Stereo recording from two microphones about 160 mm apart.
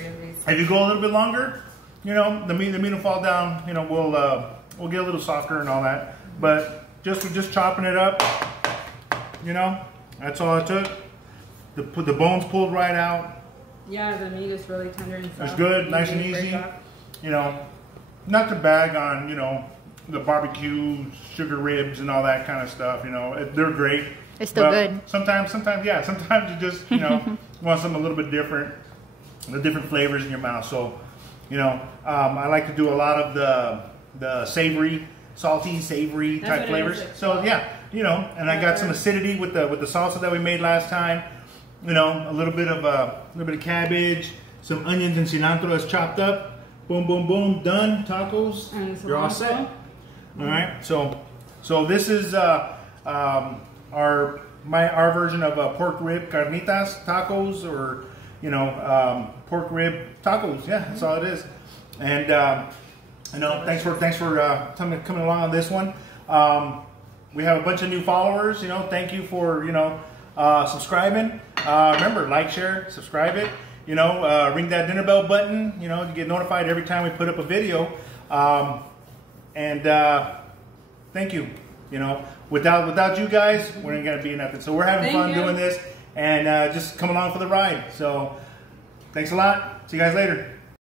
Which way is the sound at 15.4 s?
25° right (ahead or behind).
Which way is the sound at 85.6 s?
20° right (ahead or behind).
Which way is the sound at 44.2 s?
30° left (ahead or behind).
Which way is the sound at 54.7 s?
15° right (ahead or behind).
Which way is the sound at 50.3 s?
10° left (ahead or behind).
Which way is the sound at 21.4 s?
10° right (ahead or behind).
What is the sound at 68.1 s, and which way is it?
A man's voice, 10° right (ahead or behind).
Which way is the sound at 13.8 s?
30° left (ahead or behind).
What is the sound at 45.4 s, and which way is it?
Speech, 40° left (ahead or behind).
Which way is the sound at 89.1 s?
20° right (ahead or behind).